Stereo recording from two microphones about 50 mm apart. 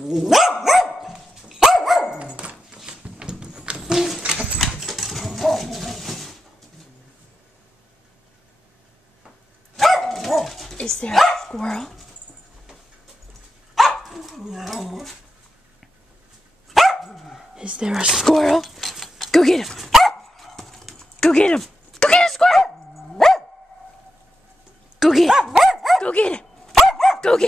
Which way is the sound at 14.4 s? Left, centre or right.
Centre.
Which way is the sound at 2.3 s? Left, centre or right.
Right.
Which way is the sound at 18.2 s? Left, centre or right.
Centre.